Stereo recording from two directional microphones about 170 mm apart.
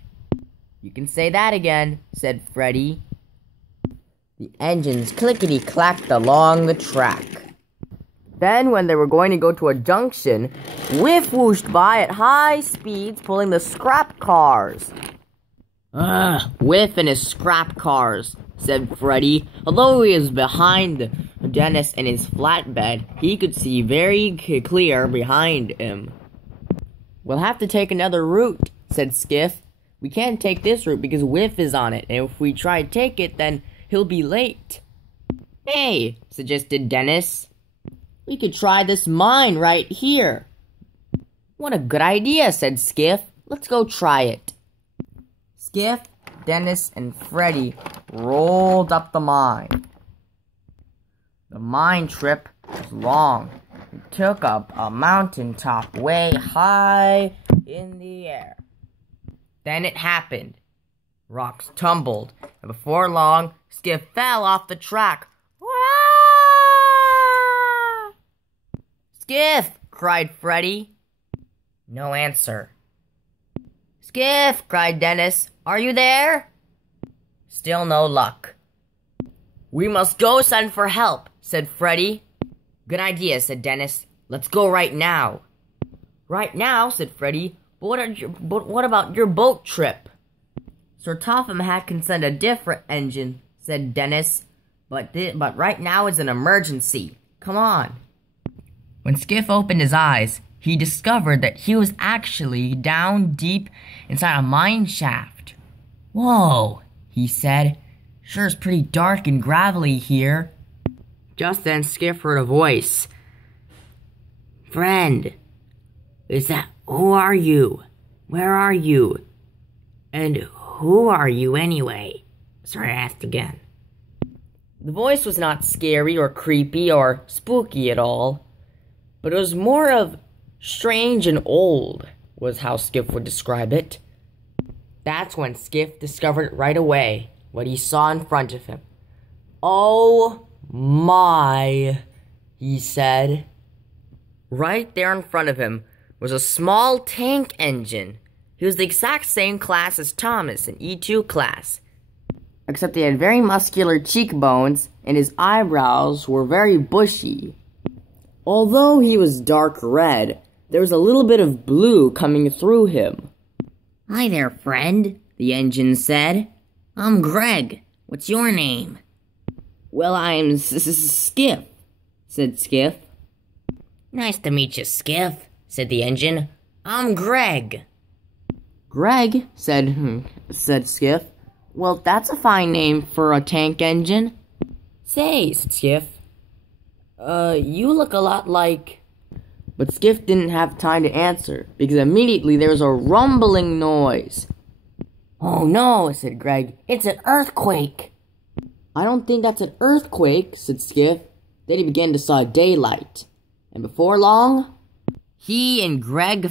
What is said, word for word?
You can say that again, said Freddy. The engines clickety-clacked along the track. Then, when they were going to go to a junction, Whiff whooshed by at high speeds, pulling the scrap cars. Ugh, Whiff and his scrap cars, said Freddy. Although he was behind Dennis in his flatbed, he could see very clear behind him. We'll have to take another route, said Skiff. We can't take this route because Whiff is on it, and if we try to take it, then he'll be late. Hey, suggested Dennis. We could try this mine right here. What a good idea, said Skiff. Let's go try it. Skiff, Dennis, and Freddy rolled up the mine. The mine trip was long. It took up a mountaintop way high in the air. Then it happened. Rocks tumbled, and before long, Skiff fell off the track. Wah! Skiff! Cried Freddy. No answer. Skiff! Cried Dennis. Are you there? Still no luck. We must go send for help, said Freddy. Good idea, said Dennis. Let's go right now. Right now, said Freddy. But what, are your, but what about your boat trip? Sir Topham Hatt can send a different engine, said Dennis. But, th but right now is an emergency. Come on. When Skiff opened his eyes, he discovered that he was actually down deep inside a mine shaft. Whoa, he said. Sure is pretty dark and gravelly here. Just then Skiff heard a voice. Friend, is that, who are you? Where are you? And who are you anyway? Sorry, I asked again. The voice was not scary or creepy or spooky at all, but it was more of strange and old, was how Skiff would describe it. That's when Skiff discovered right away what he saw in front of him. Oh my, he said. Right there in front of him was a small tank engine. He was the exact same class as Thomas, an E two class. Except he had very muscular cheekbones, and his eyebrows were very bushy. Although he was dark red, there was a little bit of blue coming through him. Hi there, friend, the engine said. I'm Greg. What's your name? Well, I'm Skiff, said Skiff. Nice to meet you, Skiff, said the engine. I'm Greg. Greg, said, said Skiff. Well, that's a fine name for a tank engine. Say, said Skiff. Uh, you look a lot like... But Skiff didn't have time to answer, because immediately there was a rumbling noise. Oh no, said Greg. It's an earthquake. I don't think that's an earthquake, said Skiff. Then he began to saw daylight. And before long, he and Greg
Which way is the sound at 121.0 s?
Centre (ahead or behind).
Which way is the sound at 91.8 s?
10° right (ahead or behind).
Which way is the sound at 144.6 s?
Centre (ahead or behind).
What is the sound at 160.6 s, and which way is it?
A woman's voice, 15° left (ahead or behind).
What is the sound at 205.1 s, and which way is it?
Speech, centre (ahead or behind).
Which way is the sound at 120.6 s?
15° right (ahead or behind).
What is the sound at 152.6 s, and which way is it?
Speech, 10° left (ahead or behind).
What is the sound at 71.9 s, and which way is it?
Speech, 5° left (ahead or behind).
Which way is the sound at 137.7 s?
Centre (ahead or behind).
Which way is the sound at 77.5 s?
10° left (ahead or behind).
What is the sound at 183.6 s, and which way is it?
A woman's voice, centre (ahead or behind).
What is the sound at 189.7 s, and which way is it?
Speech, 5° left (ahead or behind).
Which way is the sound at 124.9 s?
Centre (ahead or behind).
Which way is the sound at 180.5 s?
15° left (ahead or behind).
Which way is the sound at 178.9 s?
Centre (ahead or behind).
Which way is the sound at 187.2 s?
20° right (ahead or behind).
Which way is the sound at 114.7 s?
5° right (ahead or behind).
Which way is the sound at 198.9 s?
25° left (ahead or behind).